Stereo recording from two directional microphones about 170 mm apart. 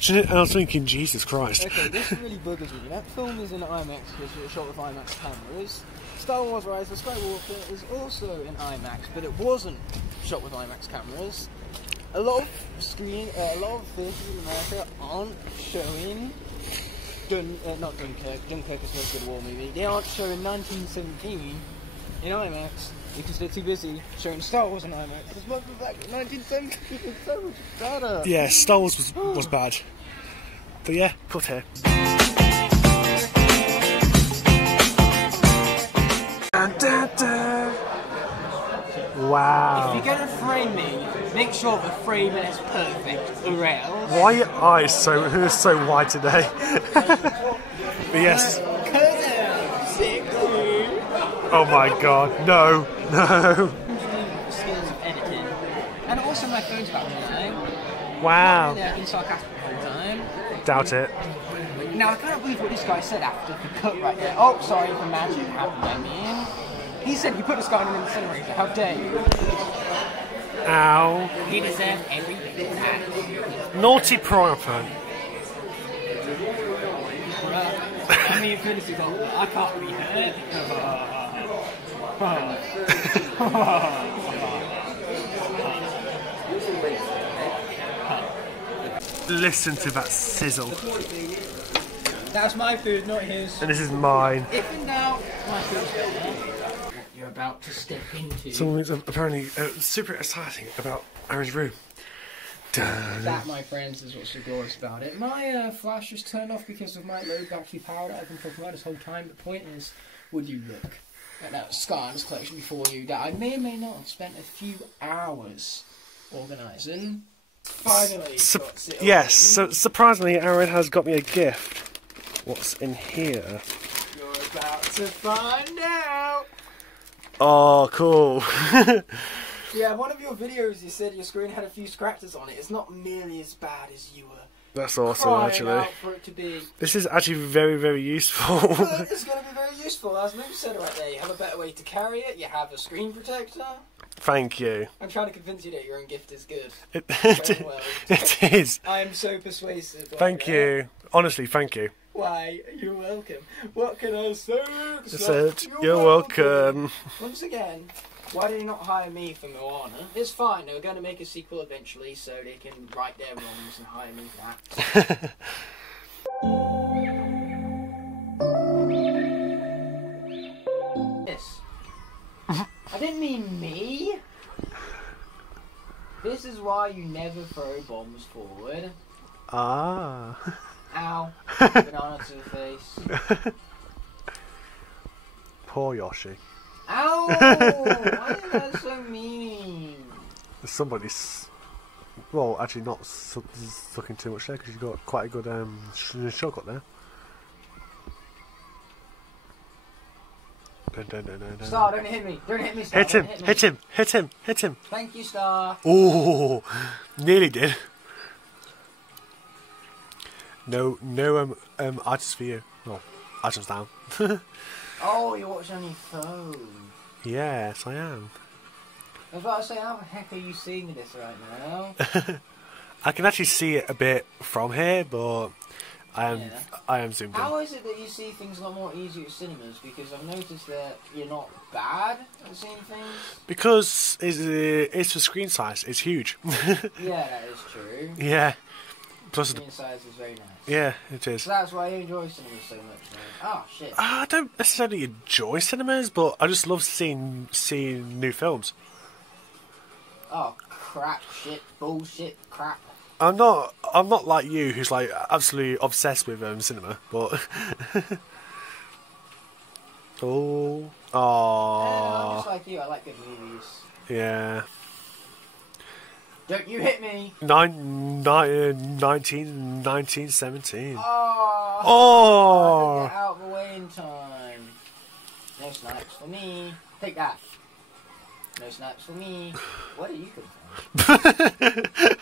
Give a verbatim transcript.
And I was thinking, Jesus Christ. Okay, this really buggers me. That film is in IMAX because it was shot with IMAX cameras. Star Wars Rise of Skywalker is also in IMAX, but it wasn't shot with IMAX cameras. A lot of screen, uh, a lot of theaters in America aren't showing Dun, uh, not Dunkirk. Dunkirk is not a good war movie. They aren't showing nineteen seventeen in IMAX because they're too busy showing Star Wars in IMAX. Because what was that? nineteen seventeen was so much better. Yeah, Star Wars was was bad. But yeah, cut here. Wow. If you're going to frame me, make sure the framing is perfect, or else. Why are your eyes so, who is so wide today? But yes. Oh my god, no, no. Skills of editing. And also my phone's battery now. Wow. Yeah, in sarcastic all the time. Doubt it. Now I can't believe what this guy said after the cut right there. Oh, sorry, the magic happened, I mean. He said you put this guy in an incinerator, how dare you? Ow. He deserved every bit of that. Naughty Priorphone. I mean, if this is all, I can't be hurt. Listen to that sizzle. That's my food, not his. And this is mine. If in doubt, my food's better. You're about to step into. Something's apparently uh, super exciting about Aaron's room. Dun. That, my friends, is what's so glorious about it. My uh, flash just turned off because of my low battery power that I've been talking about this whole time. The point is, would you look at that Skylanders collection before you that I may or may not have spent a few hours organising. Finally, Su yes. So surprisingly, Aaron has got me a gift. What's in here? You're about to find out. Oh, cool. Yeah, one of your videos you said your screen had a few scratches on it. It's not nearly as bad as you were. That's awesome, actually. Out for it to be. This is actually very, very useful. Well, it's going to be very useful. As Luke said right there, you have a better way to carry it. You have a screen protector. Thank you. I'm trying to convince you that your own gift is good. It, it, well. It is. I am so persuasive. Thank you. It. Honestly, thank you. Why, you're welcome. What can I say? Said, you're, you're welcome. welcome. Once again, why did you not hire me for Moana? It's fine, they were going to make a sequel eventually, so they can right their wrongs and hire me for that. Yes. I didn't mean me. This is why you never throw bombs forward. Ah. Ow. Banana to the face. Poor Yoshi. Ow! Why is that so mean? Somebody's... Well, actually not su sucking too much there because you've got quite a good um, sh shortcut there. Dun, dun, dun, dun, dun. Star, don't hit me. Don't hit me, Star. Hit him. Hit, hit him. Hit him. Hit him. Thank you, Star. Oh, nearly did. No, no um, um, items for you. Well, items down. Oh, you're watching on your phone. Yes, I am. I was about to say, how the heck are you seeing this right now? I can actually see it a bit from here, but I am, yeah. I am zoomed in. How is it that you see things a lot more easier at cinemas? Because I've noticed that you're not bad at seeing things. Because it's, uh, it's for screen size. It's huge. Yeah, that is true. Yeah. Plus the screen size is very nice. Yeah, it is. So that's why you enjoy cinemas so much, man. Oh, shit. Uh, I don't necessarily enjoy cinemas, but I just love seeing seeing new films. Oh, crap, shit, bullshit, crap. I'm not, I'm not like you, who's like absolutely obsessed with um, cinema, but... oh, oh. I'm just like you, I like good movies. Yeah. Don't you hit me! Nine, nine, nineteen, nineteen, seventeen. Oh! Oh! I had to get out of the way in time. No snipes for me. Take that. No snipes for me. What are you cooking?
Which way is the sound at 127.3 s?
20° left (ahead or behind).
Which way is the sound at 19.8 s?
25° left (ahead or behind).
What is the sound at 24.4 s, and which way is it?
Speech, 45° left (ahead or behind).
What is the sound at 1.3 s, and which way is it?
Speech, 40° left (ahead or behind).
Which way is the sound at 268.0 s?
10° right (ahead or behind).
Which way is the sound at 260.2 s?
10° right (ahead or behind).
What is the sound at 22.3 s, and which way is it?
Speech, 40° left (ahead or behind).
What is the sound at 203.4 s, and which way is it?
Speech, 5° right (ahead or behind).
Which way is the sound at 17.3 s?
35° left (ahead or behind).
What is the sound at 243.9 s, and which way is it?
A man's voice, centre (ahead or behind).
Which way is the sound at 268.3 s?
5° right (ahead or behind).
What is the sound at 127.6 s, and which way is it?
Speech, 30° left (ahead or behind).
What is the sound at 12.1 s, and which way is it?
Speech, 35° left (ahead or behind).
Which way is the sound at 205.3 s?
5° left (ahead or behind).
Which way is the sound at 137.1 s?
5° left (ahead or behind).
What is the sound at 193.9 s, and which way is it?
Speech, 15° left (ahead or behind).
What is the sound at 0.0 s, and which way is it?
Speech, 40° left (ahead or behind).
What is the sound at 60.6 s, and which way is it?
A man's voice, 15° left (ahead or behind).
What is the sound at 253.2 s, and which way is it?
A man's voice, 5° right (ahead or behind).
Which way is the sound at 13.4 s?
50° left (ahead or behind).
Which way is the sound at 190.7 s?
15° left (ahead or behind).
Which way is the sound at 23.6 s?
25° left (ahead or behind).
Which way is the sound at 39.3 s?
10° left (ahead or behind).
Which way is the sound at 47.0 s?
15° left (ahead or behind).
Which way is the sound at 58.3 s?
20° left (ahead or behind).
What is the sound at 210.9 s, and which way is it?
Speech, 5° right (ahead or behind).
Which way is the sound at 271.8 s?
Centre (ahead or behind).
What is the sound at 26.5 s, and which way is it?
Speech, 60° left (ahead or behind).